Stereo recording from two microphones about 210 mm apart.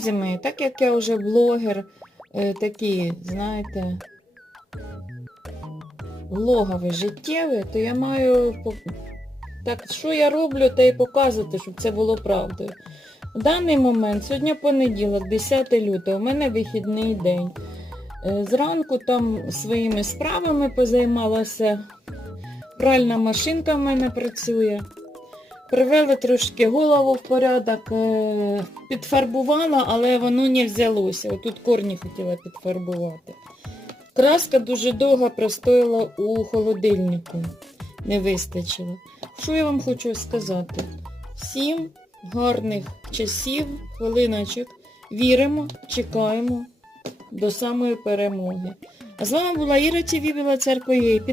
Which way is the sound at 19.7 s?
Centre (ahead or behind).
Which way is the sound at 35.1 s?
Centre (ahead or behind).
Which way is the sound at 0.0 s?
5° left (ahead or behind).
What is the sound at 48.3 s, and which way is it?
Speech, centre (ahead or behind).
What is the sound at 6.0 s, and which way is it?
Speech, centre (ahead or behind).